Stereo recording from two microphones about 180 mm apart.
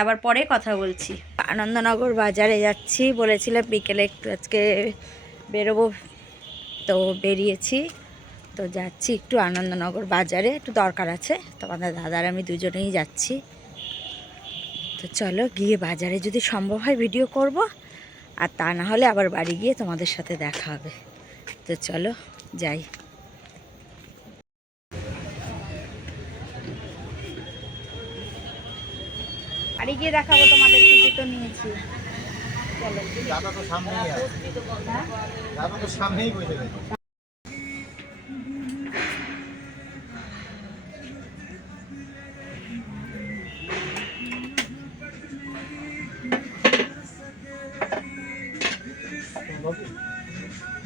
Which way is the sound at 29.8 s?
5° left (ahead or behind).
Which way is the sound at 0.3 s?
Centre (ahead or behind).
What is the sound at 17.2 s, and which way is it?
A man's voice, centre (ahead or behind).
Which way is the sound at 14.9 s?
20° left (ahead or behind).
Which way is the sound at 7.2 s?
20° left (ahead or behind).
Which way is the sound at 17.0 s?
15° left (ahead or behind).